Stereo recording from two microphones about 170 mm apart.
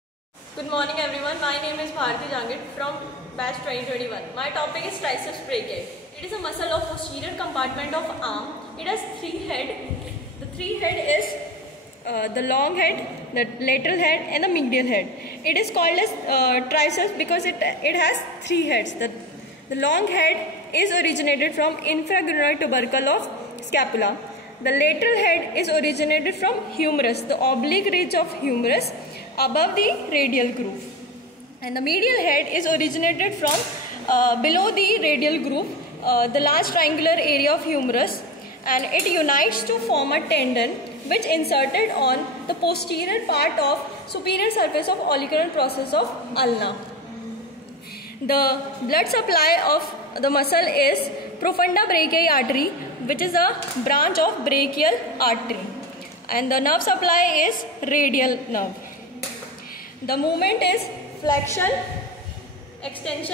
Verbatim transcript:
Good morning everyone, my name is Bharati Jangid from batch twenty twenty-one. My topic is triceps brachii. It is a muscle of posterior compartment of arm. It has three head. The three head is uh, the long head, the lateral head and the medial head. It is called as uh, triceps because it, it has three heads. The, the long head is originated from infraglenoid tubercle of scapula. The lateral head is originated from humerus, the oblique ridge of humerus above the radial groove, and the medial head is originated from uh, below the radial groove, uh, the large triangular area of humerus, and it unites to form a tendon which inserted on the posterior part of superior surface of olecranon process of ulna. The blood supply of the muscle is profunda brachii artery, which is a branch of brachial artery, and the nerve supply is radial nerve. The movement is flexion, extension,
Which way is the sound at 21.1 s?
85° left.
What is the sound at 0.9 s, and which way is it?
A woman's voice, 5° left (ahead or behind).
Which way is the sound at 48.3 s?
60° left (ahead or behind).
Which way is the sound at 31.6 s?
60° left (ahead or behind).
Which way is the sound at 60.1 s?
70° left (ahead or behind).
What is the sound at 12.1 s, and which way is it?
A woman's voice, 80° left.